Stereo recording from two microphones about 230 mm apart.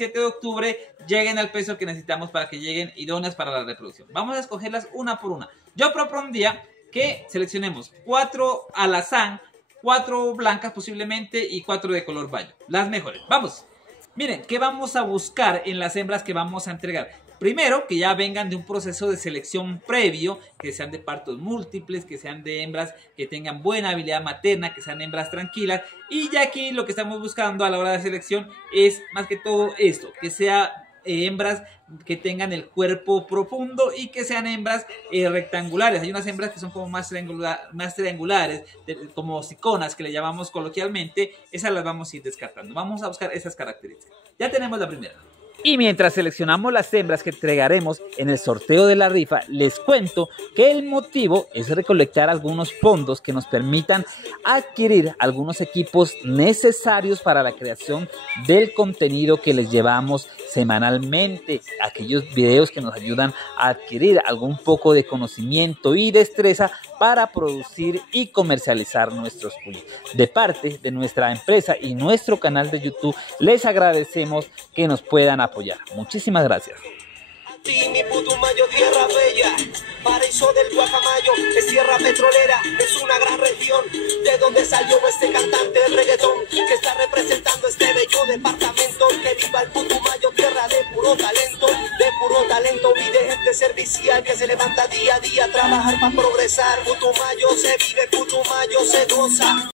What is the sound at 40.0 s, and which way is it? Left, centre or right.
A man's voice, centre.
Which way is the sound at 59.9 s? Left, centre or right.
Centre.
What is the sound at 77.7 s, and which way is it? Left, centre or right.
Music, left.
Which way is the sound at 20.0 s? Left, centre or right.
Centre.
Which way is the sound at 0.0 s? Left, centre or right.
Centre.